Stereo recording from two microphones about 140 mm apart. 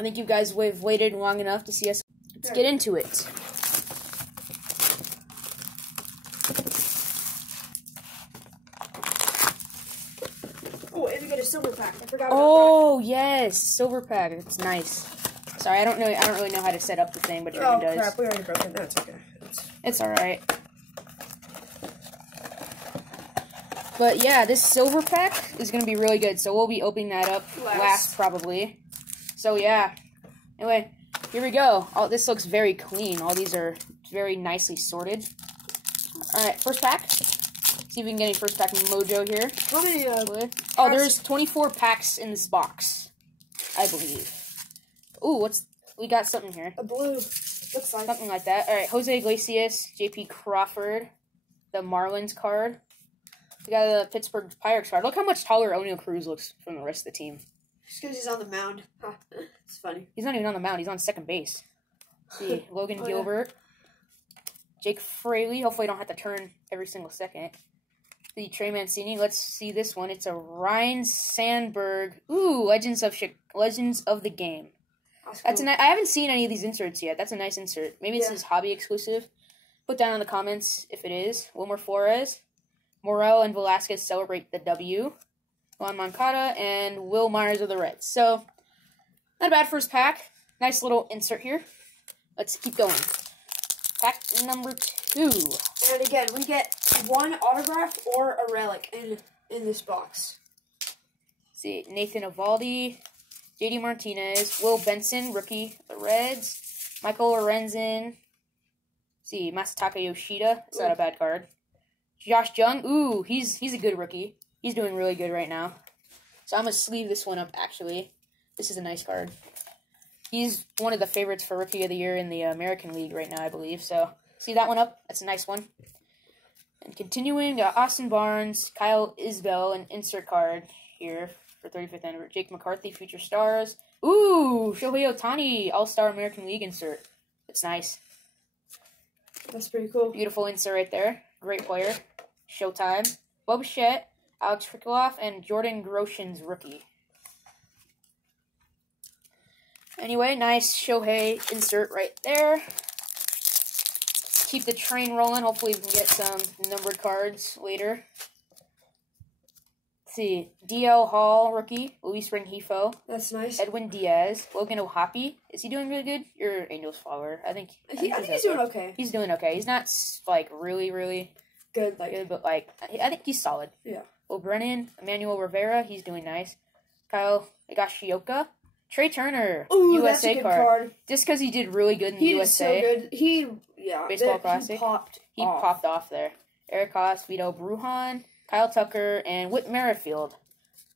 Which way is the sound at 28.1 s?
Centre (ahead or behind).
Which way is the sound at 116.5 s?
25° right (ahead or behind).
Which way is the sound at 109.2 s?
10° right (ahead or behind).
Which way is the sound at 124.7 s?
20° right (ahead or behind).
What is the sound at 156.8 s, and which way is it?
Speech, 15° right (ahead or behind).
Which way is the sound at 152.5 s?
5° right (ahead or behind).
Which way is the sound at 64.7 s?
15° right (ahead or behind).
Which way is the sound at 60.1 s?
5° right (ahead or behind).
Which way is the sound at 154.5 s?
20° right (ahead or behind).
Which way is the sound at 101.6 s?
10° right (ahead or behind).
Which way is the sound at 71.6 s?
10° right (ahead or behind).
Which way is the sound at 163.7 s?
15° right (ahead or behind).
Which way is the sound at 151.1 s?
Centre (ahead or behind).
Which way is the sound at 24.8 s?
15° right (ahead or behind).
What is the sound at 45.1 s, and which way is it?
Speech, 10° right (ahead or behind).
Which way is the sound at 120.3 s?
10° right (ahead or behind).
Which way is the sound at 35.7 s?
Centre (ahead or behind).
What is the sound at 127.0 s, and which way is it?
Speech, 10° right (ahead or behind).